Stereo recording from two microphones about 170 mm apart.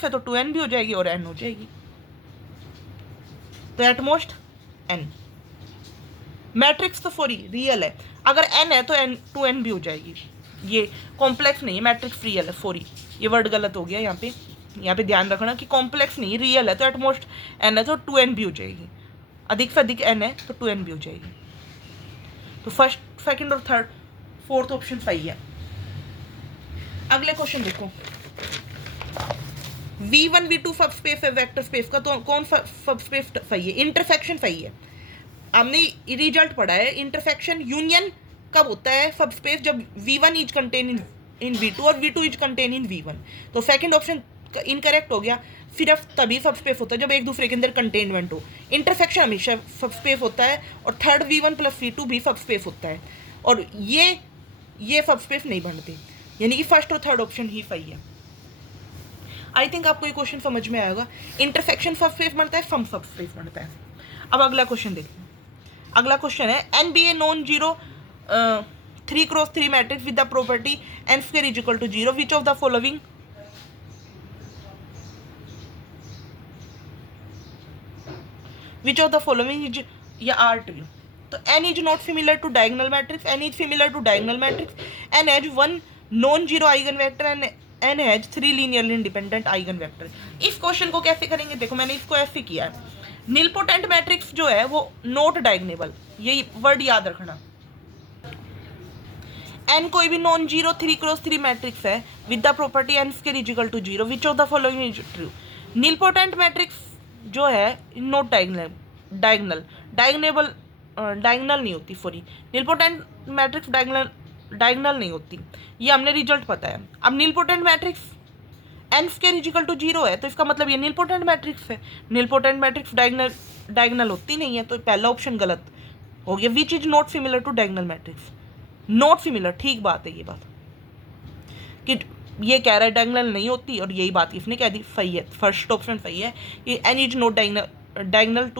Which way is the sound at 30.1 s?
60° right (ahead or behind).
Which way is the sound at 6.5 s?
35° right (ahead or behind).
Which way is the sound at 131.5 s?
40° right (ahead or behind).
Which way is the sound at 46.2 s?
55° right (ahead or behind).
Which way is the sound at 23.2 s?
35° right (ahead or behind).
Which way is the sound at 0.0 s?
30° right (ahead or behind).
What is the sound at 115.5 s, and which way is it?
A woman's voice, 35° right (ahead or behind).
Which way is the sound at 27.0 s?
55° right (ahead or behind).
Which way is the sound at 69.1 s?
45° right (ahead or behind).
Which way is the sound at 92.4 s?
35° right (ahead or behind).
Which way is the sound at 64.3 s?
35° right (ahead or behind).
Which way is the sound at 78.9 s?
45° right (ahead or behind).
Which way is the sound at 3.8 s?
35° right (ahead or behind).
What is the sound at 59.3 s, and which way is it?
A woman's voice, 40° right (ahead or behind).